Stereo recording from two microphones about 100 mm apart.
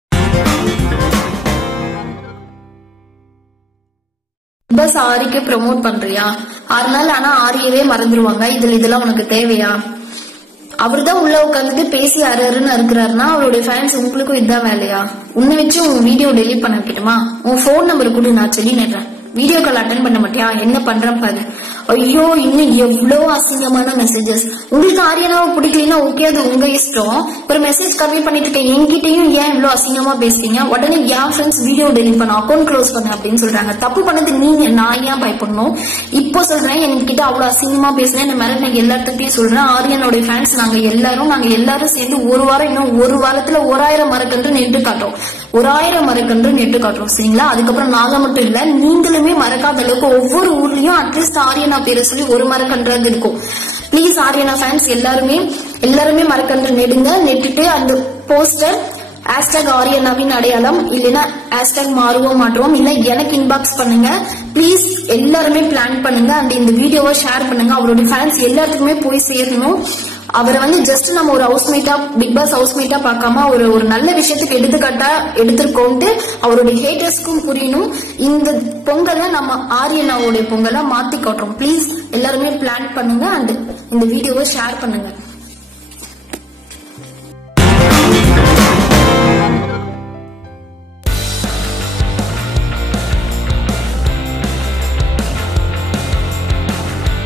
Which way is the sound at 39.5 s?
25° left (ahead or behind).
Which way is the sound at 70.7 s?
20° left (ahead or behind).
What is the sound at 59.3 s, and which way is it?
A woman's voice, 20° left (ahead or behind).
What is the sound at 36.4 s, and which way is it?
A woman's voice, 20° left (ahead or behind).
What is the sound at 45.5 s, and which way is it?
A woman's voice, 20° left (ahead or behind).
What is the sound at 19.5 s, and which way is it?
A woman's voice, 20° left (ahead or behind).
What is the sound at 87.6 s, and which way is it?
Music, centre (ahead or behind).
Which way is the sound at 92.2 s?
Centre (ahead or behind).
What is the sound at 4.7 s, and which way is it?
A woman's voice, 20° left (ahead or behind).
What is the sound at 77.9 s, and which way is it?
Speech, 30° left (ahead or behind).